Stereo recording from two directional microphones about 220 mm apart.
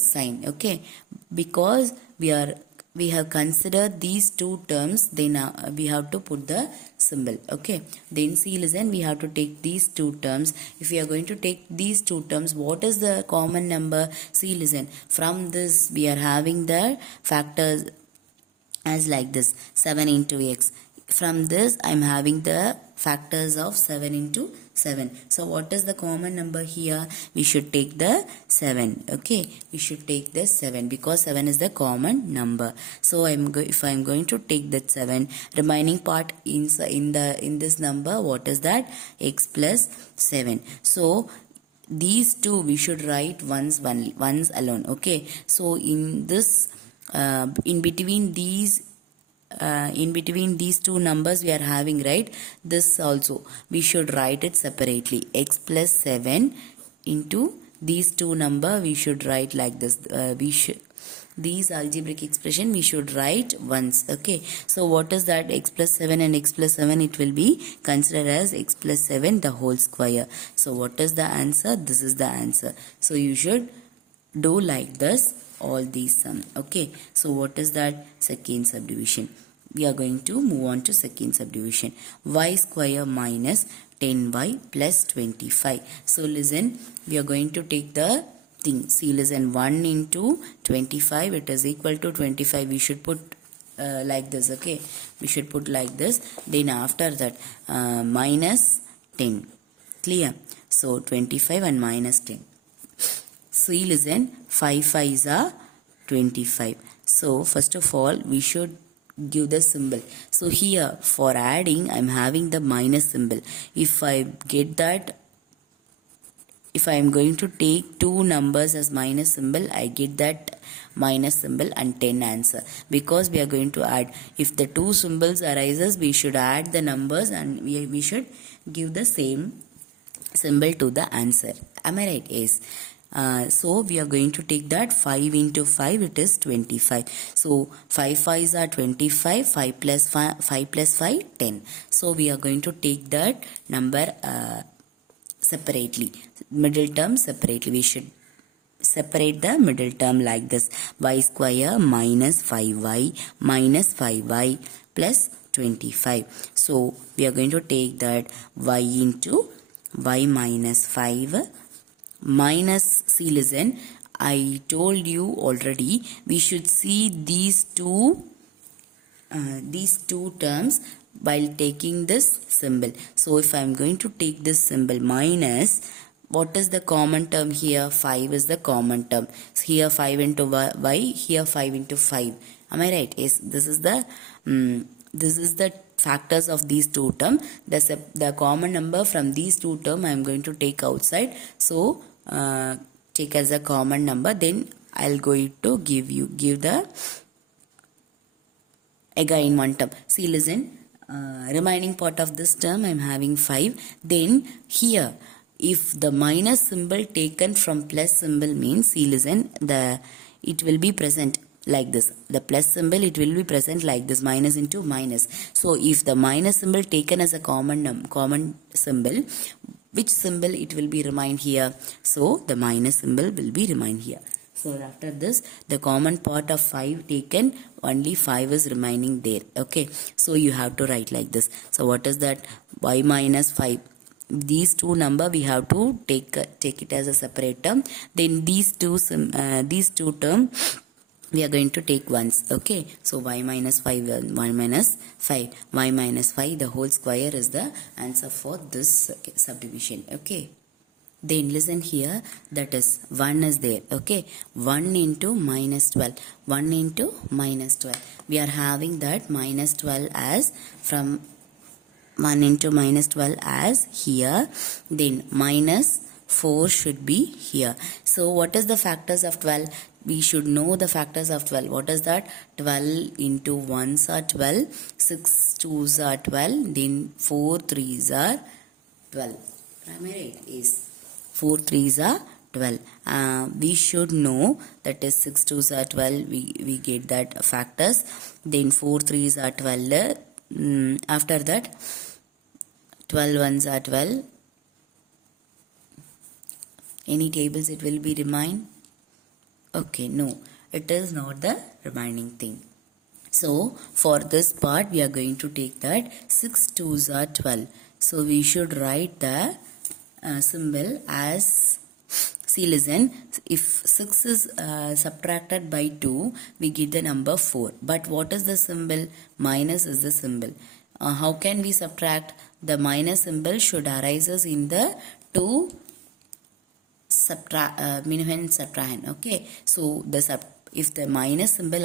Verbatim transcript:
sign. Okay, because we are we have considered these two terms, then uh, we have to put the symbol. Okay, then see, listen, we have to take these two terms. If we are going to take these two terms, what is the common number? See, listen, from this we are having the factors as like this, seven into x. From this I am having the factors of seven into seven. So what is the common number here? We should take the seven. Okay, we should take the seven because seven is the common number. So I'm go if I'm going to take that seven, remaining part in in the in this number, what is that? X plus seven. So these two we should write once one once alone. Okay, so in this uh, in between these Uh, in between these two numbers we are having, right, this also we should write it separately. X plus seven into these two number we should write like this. Uh, we should these algebraic expression we should write once. Okay, so what is that? X plus seven and x plus seven, it will be considered as x plus seven the whole square. So what is the answer? This is the answer. So you should do like this all these sum. Okay, so what is that? Second subdivision. We are going to move on to second subdivision. Y square minus ten y plus twenty-five. So listen, we are going to take the thing. See, listen, one into twenty-five, it is equal to twenty-five. We should put uh, like this. Okay, we should put like this. Then after that uh, minus ten. Clear? So twenty-five and minus ten. See, listen, five fives are twenty-five. So first of all we should give the symbol. So here for adding I am having the minus symbol. If I get that, if I am going to take two numbers as minus symbol, I get that minus symbol and ten answer, because we are going to add. If the two symbols arises, we should add the numbers and we, we should give the same symbol to the answer. Am I right? Yes. Uh, so we are going to take that five into five, it is twenty-five. So five fives are twenty-five, five plus five, five plus five, ten. So we are going to take that number uh, separately, middle term separately. We should separate the middle term like this. Y square minus five y minus five y plus twenty-five. So we are going to take that y into y minus five minus, see, listen, I told you already we should see these two uh, these two terms while taking this symbol. So if I am going to take this symbol minus, what is the common term here? five is the common term. So here five into y, here five into five. Am I right? Yes, this is the um, this is the factors of these two terms. The, the common number from these two terms I am going to take outside. So uh, take as a common number. Then I'll going to give you give the again one term. See, listen. Uh, remaining part of this term I am having five. Then here, if the minus symbol taken from plus symbol means, see, listen, the it will be present like this. The plus symbol, it will be present like this, minus into minus. So if the minus symbol taken as a common num common symbol, which symbol it will be remain here? So the minus symbol will be remain here. So after this, the common part of five taken, only five is remaining there. Okay, so you have to write like this. So what is that? Y minus five. These two number we have to take uh, take it as a separate term. Then these two uh, these two term we are going to take once. Okay, so y minus five, uh, y minus five, y minus five, the whole square is the answer for this okay, subdivision. Okay, then listen here, that is one is there. Okay, one into minus twelve, one into minus twelve. We are having that minus twelve as from one into minus twelve as here, then minus four should be here. So what is the factors of twelve? We should know the factors of twelve. What is that? twelve into ones are twelve, six twos are twelve, then four threes are twelve. Am I right? Yes. four threes are twelve. Uh, we should know that is six twos are twelve. We, we get that factors. Then four threes are twelve. Mm, after that, twelve ones are twelve. Any tables it will be remain? Okay, no, it is not the remaining thing. So for this part we are going to take that six twos are twelve. So we should write the uh, symbol as, see, listen, if six is uh, subtracted by two, we get the number four. But what is the symbol? Minus is the symbol. Uh, how can we subtract? The minus symbol should arises in the two subtract uh, minimum subtrahend. Okay, so the sub if the minus symbol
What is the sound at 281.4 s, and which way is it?
Speech, 50° right (ahead or behind).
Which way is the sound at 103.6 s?
55° right (ahead or behind).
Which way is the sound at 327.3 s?
50° right (ahead or behind).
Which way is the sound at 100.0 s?
55° right (ahead or behind).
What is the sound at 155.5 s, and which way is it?
A woman's voice, 55° right (ahead or behind).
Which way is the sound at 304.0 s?
50° right (ahead or behind).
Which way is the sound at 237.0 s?
45° right (ahead or behind).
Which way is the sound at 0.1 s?
45° right (ahead or behind).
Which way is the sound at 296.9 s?
50° right (ahead or behind).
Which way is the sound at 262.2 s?
55° right (ahead or behind).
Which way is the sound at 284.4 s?
50° right (ahead or behind).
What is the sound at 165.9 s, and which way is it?
Speech, 55° right (ahead or behind).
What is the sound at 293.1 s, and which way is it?
A woman's voice, 50° right (ahead or behind).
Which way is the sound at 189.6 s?
45° right (ahead or behind).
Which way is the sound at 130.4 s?
55° right (ahead or behind).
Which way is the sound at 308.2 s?
55° right (ahead or behind).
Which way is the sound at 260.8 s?
50° right (ahead or behind).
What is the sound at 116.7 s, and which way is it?
A woman's voice, 55° right (ahead or behind).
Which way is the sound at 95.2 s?
50° right (ahead or behind).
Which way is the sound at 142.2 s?
55° right (ahead or behind).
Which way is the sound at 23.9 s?
45° right (ahead or behind).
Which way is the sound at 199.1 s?
50° right (ahead or behind).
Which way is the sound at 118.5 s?
50° right (ahead or behind).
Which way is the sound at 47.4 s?
50° right (ahead or behind).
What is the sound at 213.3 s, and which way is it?
Speech, 55° right (ahead or behind).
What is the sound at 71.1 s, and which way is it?
Speech, 55° right (ahead or behind).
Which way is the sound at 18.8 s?
55° right (ahead or behind).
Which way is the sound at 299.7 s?
50° right (ahead or behind).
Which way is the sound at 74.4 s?
55° right (ahead or behind).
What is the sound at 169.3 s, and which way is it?
Speech, 55° right (ahead or behind).